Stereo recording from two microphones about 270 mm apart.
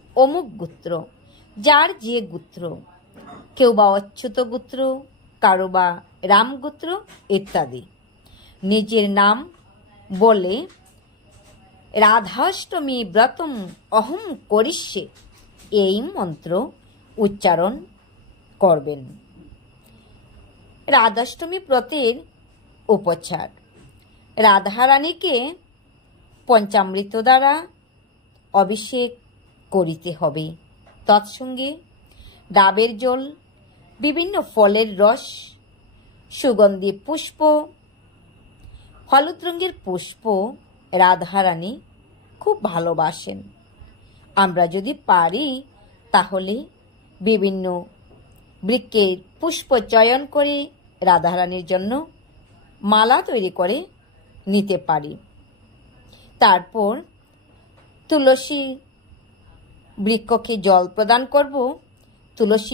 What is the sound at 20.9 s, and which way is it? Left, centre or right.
A woman's voice, centre.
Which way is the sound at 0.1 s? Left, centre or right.
Centre.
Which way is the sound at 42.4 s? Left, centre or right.
Centre.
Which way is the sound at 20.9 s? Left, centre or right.
Centre.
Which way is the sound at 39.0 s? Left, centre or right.
Centre.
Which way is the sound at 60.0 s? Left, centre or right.
Centre.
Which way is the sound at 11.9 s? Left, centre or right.
Centre.